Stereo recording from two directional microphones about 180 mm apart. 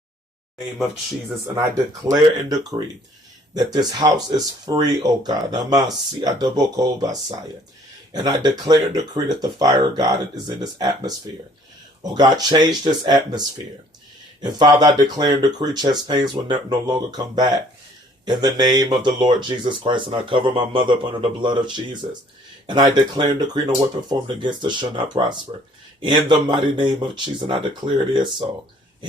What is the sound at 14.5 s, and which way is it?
Speech, 25° right (ahead or behind).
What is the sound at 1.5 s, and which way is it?
Speech, 20° right (ahead or behind).